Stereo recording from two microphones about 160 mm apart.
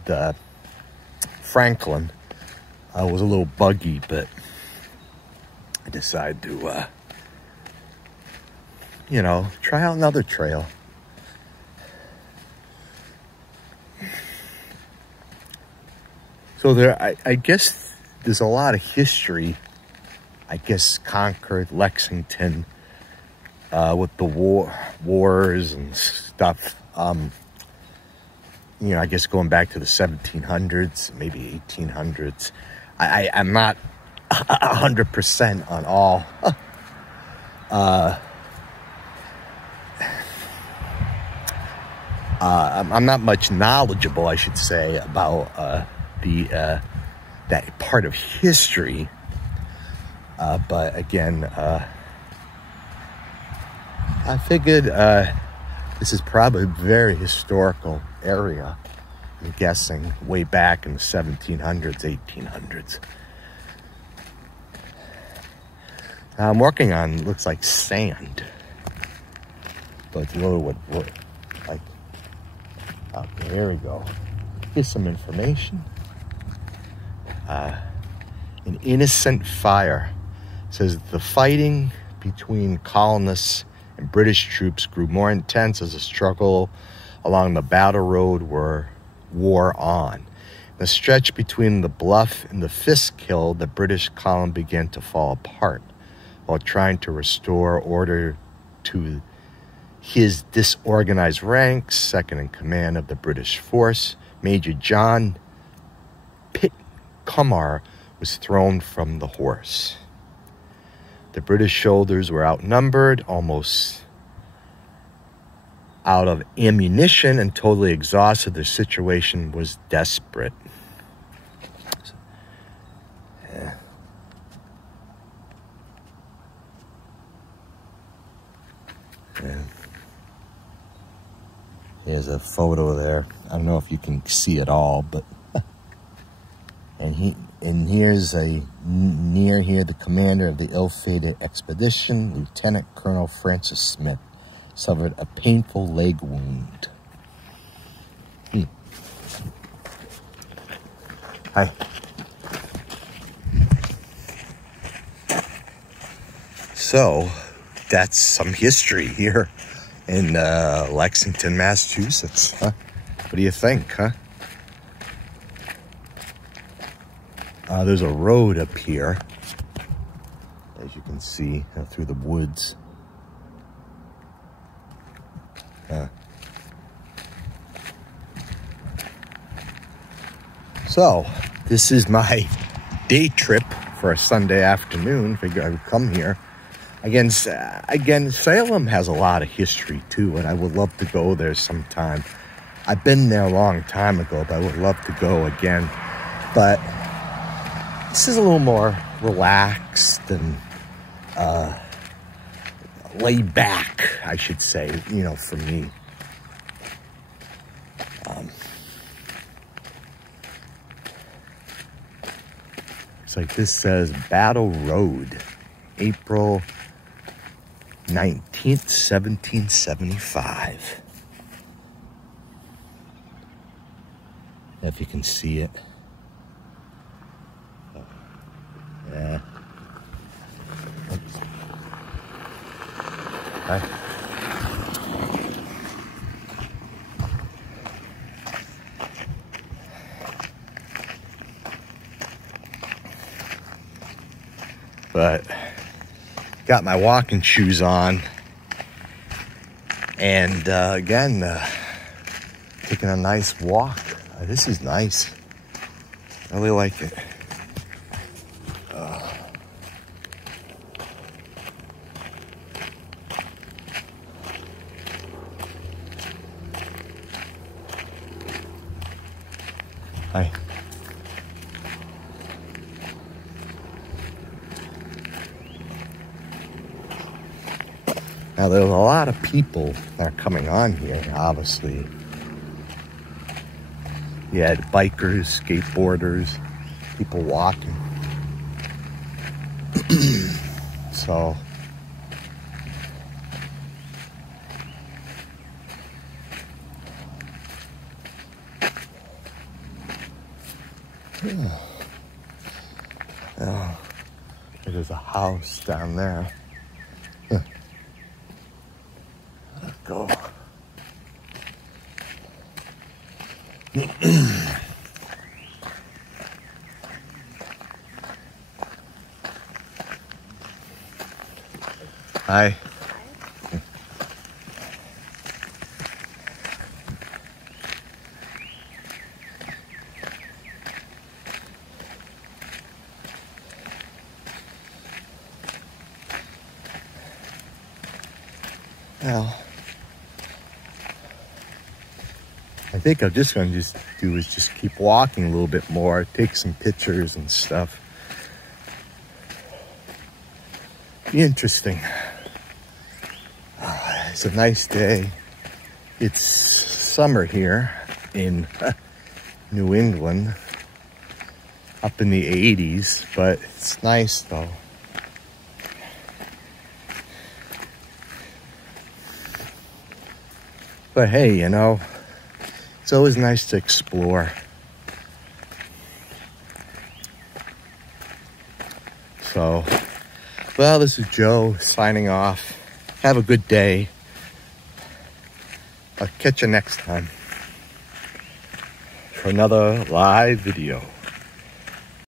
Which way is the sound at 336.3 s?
70° right (ahead or behind).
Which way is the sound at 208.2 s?
20° left (ahead or behind).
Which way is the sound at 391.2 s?
75° right (ahead or behind).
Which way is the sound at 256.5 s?
15° left (ahead or behind).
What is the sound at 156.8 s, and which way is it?
Speech, 5° left (ahead or behind).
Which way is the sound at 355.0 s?
20° left (ahead or behind).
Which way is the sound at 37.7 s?
20° left (ahead or behind).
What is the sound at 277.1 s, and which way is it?
Walk, 60° right (ahead or behind).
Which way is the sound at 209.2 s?
75° right (ahead or behind).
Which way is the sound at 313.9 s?
35° left (ahead or behind).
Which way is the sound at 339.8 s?
70° right (ahead or behind).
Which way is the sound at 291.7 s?
75° right (ahead or behind).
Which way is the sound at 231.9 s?
5° left (ahead or behind).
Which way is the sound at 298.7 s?
75° right (ahead or behind).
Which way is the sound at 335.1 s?
70° right (ahead or behind).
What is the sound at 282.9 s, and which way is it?
Vehicle, 70° right (ahead or behind).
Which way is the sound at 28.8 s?
15° left (ahead or behind).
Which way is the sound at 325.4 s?
65° right (ahead or behind).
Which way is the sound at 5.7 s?
15° left (ahead or behind).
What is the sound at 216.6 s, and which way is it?
Walk, 75° right (ahead or behind).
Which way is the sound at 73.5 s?
35° left (ahead or behind).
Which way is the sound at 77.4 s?
10° left (ahead or behind).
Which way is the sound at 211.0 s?
70° right (ahead or behind).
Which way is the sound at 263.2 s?
55° right (ahead or behind).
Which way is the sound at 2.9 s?
20° left (ahead or behind).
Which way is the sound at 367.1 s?
70° right (ahead or behind).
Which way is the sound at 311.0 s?
70° right (ahead or behind).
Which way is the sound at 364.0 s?
25° left (ahead or behind).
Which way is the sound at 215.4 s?
75° right (ahead or behind).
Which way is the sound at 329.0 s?
75° right (ahead or behind).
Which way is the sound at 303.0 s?
80° right.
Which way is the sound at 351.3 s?
15° left (ahead or behind).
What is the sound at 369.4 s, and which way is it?
Mechanisms, 75° right (ahead or behind).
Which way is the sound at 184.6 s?
10° left (ahead or behind).